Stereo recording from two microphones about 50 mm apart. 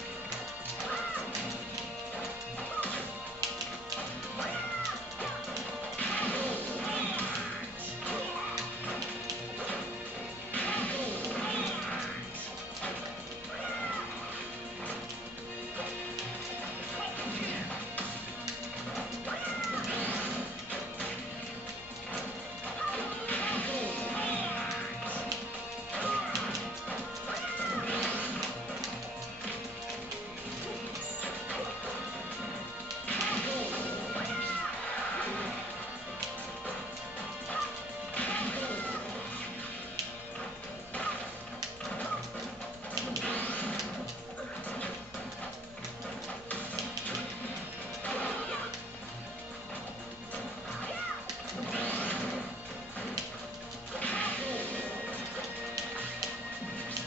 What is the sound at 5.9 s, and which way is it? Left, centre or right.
Smash, left.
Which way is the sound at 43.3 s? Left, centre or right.
Left.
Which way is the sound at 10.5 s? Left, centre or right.
Left.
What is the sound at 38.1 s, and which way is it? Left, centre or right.
Music, left.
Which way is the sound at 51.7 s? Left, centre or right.
Left.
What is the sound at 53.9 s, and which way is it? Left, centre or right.
Music, left.